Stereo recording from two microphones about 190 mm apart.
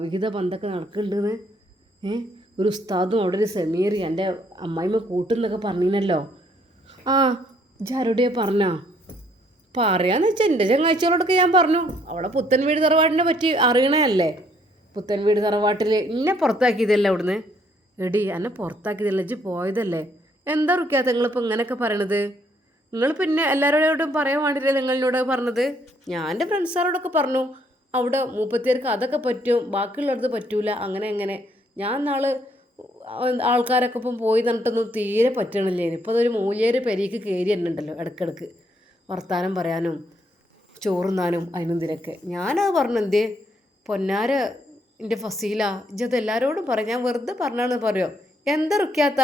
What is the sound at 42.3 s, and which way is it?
A woman's voice, 5° left (ahead or behind).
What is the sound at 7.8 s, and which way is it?
A woman's voice, 15° right (ahead or behind).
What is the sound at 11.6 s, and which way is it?
A woman's voice, 35° right (ahead or behind).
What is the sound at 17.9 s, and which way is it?
Speech, 10° right (ahead or behind).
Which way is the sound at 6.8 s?
20° right (ahead or behind).